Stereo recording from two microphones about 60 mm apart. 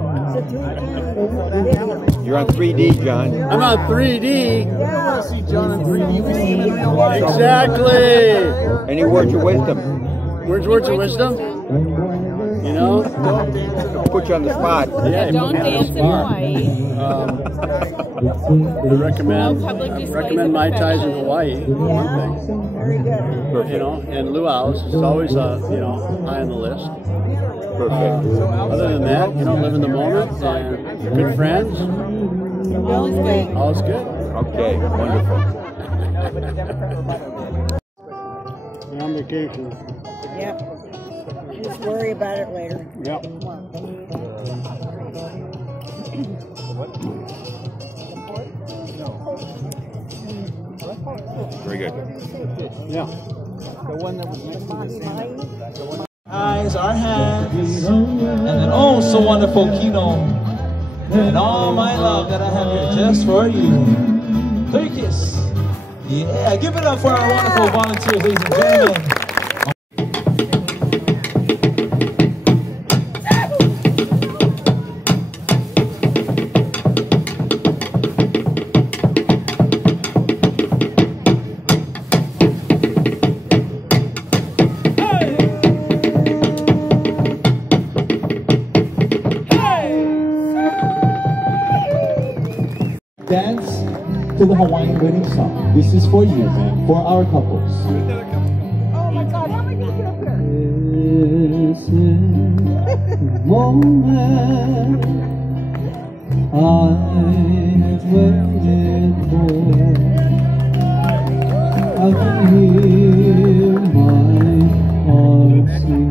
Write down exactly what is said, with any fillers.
You're on three D, John. I'm on three D. Yeah. We don't want to see John in three D. We see him in real life. Exactly. Any words of wisdom? Words, words of wisdom? You know? Don't dance in Put you on the spot. Yeah, don't dance in Hawaii. Um, I recommend, well, recommend Mai Tais in Hawaii, for one thing. Very good. You know, and luau's is always, uh, you know, high on the list. Perfect. Uh, other than that, you know, live in the moment and good friends. All is good. All is good. Okay, wonderful. You're on vacation. Yep. Just worry about it later. Yep. Very good. Yeah. The one that was next to the same. Eyes, our hands, and an oh so wonderful kino, and all my love that I have here just for you. Take kiss. Yeah, give it up for our wonderful volunteers, ladies and gentlemen. Dance to the Hawaiian wedding song. This is for you, man, for our couples. Oh my God, how many get up here? This is the moment I have waited for. I can hear my heart sing.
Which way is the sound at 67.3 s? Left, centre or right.
Left.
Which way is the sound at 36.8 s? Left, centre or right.
Left.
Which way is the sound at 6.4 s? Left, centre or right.
Left.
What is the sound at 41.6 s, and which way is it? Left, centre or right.
Speech, right.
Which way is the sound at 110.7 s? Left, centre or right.
Right.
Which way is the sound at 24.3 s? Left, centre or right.
Right.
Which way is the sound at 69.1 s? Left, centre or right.
Left.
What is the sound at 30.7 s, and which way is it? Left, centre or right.
Speech, left.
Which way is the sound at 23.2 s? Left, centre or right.
Left.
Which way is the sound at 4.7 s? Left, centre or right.
Left.